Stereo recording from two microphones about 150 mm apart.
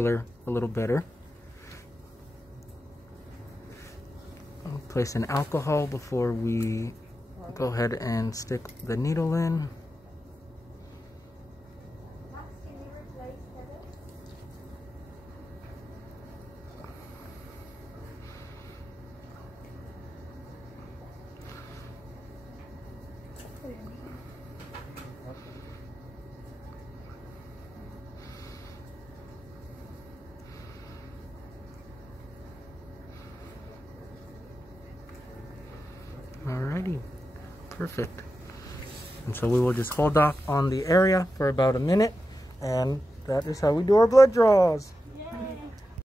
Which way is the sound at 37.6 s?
15° left (ahead or behind).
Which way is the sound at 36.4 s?
20° left (ahead or behind).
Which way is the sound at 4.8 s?
20° left (ahead or behind).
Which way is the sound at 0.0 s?
15° left (ahead or behind).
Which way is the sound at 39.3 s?
10° left (ahead or behind).